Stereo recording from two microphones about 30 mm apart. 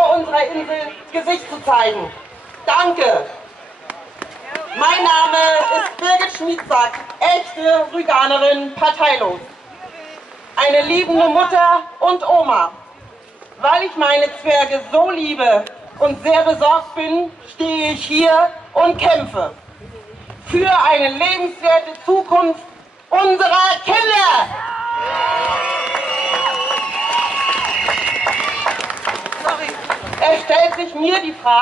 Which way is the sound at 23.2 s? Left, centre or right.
Right.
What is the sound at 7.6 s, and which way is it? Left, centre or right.
A man's voice, centre.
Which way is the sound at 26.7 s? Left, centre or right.
Left.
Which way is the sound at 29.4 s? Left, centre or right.
Right.